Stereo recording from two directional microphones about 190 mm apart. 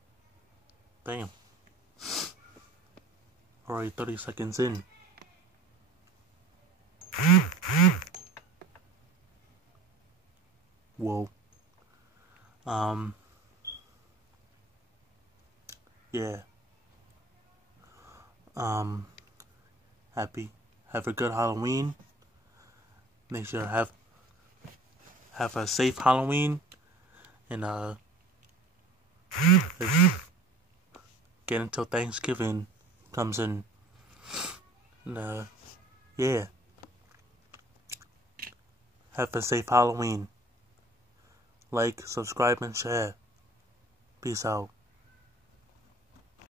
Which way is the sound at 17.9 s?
15° right (ahead or behind).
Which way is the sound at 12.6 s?
5° right (ahead or behind).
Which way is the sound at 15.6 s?
15° right (ahead or behind).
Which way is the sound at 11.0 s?
15° right (ahead or behind).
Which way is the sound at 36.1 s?
15° right (ahead or behind).